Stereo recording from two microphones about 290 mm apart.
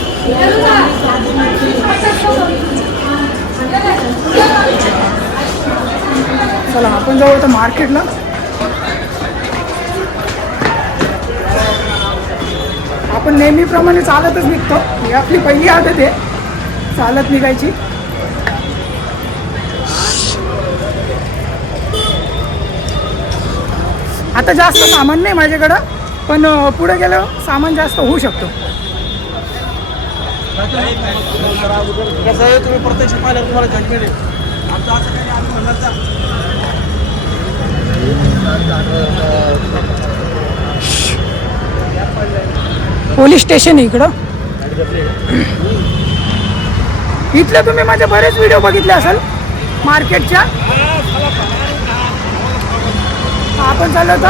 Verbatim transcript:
चला आपण जाऊ आता मार्केटला. आपण नेहमीप्रमाणे चालतच निघतो. ही आपली पहिली आदत आहे चालत निघायची. आता जास्त सामान नाही माझ्याकडं, पण पुढे गेलं सामान जास्त होऊ शकतो. कसं आहे तुम्ही प्रत्यक्ष पाहिल्यावर तुम्हाला जजमेंट आहे. आमचं असं काही आम्ही म्हणणार का? पोलीस स्टेशन आहे इकडं. इथले तुम्ही माझे बरेच व्हिडिओ बघितले असेल मार्केटच्या. आपण चाललो होतो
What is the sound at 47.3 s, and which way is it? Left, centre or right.
Speech, centre.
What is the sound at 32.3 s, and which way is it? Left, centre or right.
Speech, left.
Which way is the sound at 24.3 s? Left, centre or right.
Centre.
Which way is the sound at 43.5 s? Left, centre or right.
Centre.